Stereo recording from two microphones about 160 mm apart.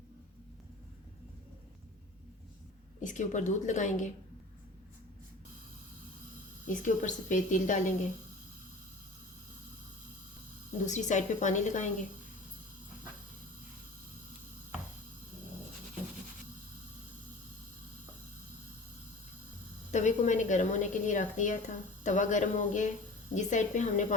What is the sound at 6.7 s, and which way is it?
A woman's voice, 50° left (ahead or behind).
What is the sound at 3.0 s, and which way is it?
A woman's voice, 50° left (ahead or behind).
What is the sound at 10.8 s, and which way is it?
A woman's voice, 50° left (ahead or behind).